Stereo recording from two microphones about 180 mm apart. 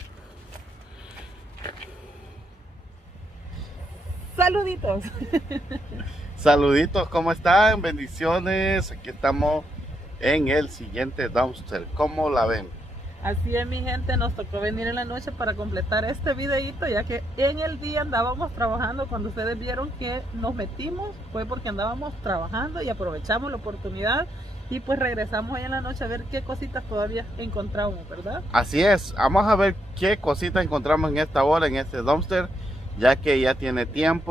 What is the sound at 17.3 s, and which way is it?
Speech, 20° right (ahead or behind).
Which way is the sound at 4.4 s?
15° right (ahead or behind).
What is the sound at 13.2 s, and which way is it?
Speech, 15° right (ahead or behind).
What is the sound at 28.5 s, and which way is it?
Speech, centre (ahead or behind).